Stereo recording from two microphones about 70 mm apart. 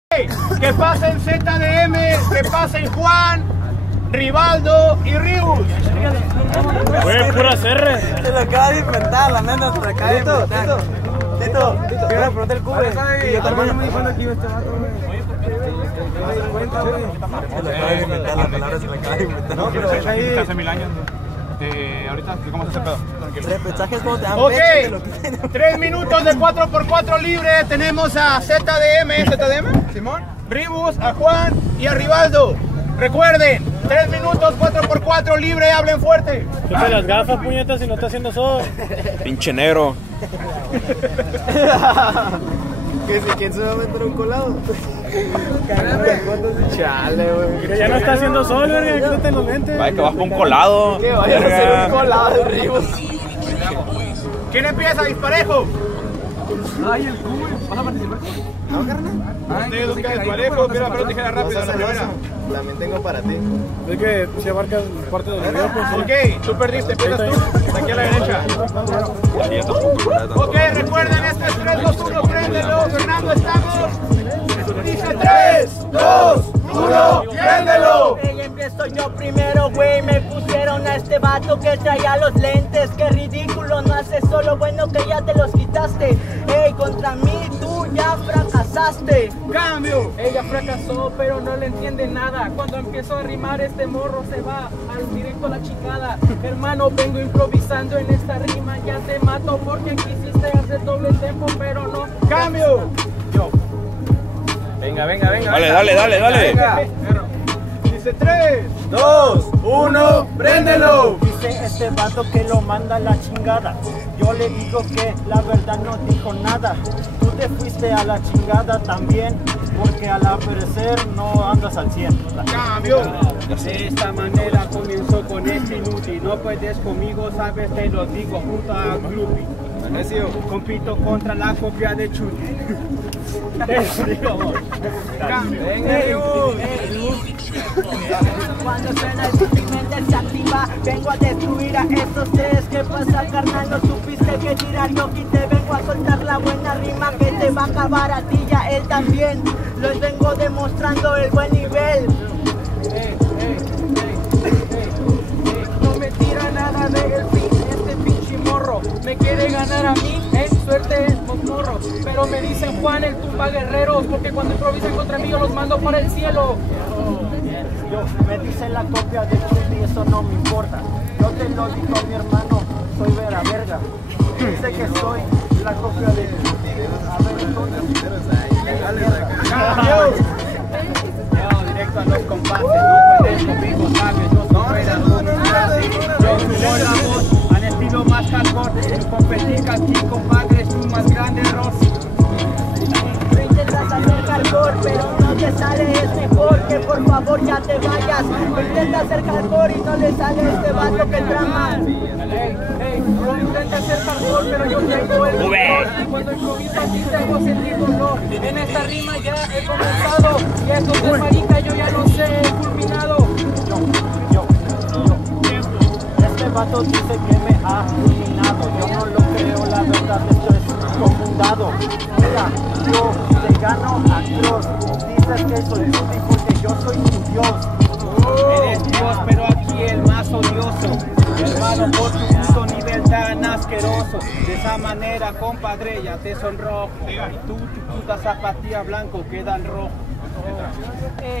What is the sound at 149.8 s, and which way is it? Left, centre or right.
Music, centre.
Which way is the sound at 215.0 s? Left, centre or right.
Centre.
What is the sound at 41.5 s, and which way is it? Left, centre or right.
Speech, right.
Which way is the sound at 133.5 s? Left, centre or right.
Right.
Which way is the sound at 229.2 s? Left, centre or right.
Centre.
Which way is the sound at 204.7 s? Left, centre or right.
Right.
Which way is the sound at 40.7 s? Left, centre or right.
Left.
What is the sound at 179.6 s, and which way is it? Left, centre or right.
Music, right.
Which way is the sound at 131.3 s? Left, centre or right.
Right.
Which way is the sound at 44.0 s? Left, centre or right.
Right.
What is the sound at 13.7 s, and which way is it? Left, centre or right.
Speech, left.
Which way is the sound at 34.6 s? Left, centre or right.
Centre.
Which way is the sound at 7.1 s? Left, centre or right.
Left.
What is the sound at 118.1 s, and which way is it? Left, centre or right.
Speech, right.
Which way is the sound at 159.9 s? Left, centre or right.
Centre.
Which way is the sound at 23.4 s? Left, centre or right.
Right.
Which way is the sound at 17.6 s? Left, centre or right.
Right.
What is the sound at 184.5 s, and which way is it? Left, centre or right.
Music, right.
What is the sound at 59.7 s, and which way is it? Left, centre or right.
Speech, left.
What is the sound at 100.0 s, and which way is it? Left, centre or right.
Music, centre.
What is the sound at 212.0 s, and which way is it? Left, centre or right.
Music, centre.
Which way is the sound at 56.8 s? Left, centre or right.
Left.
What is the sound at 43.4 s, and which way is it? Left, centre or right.
Speech, right.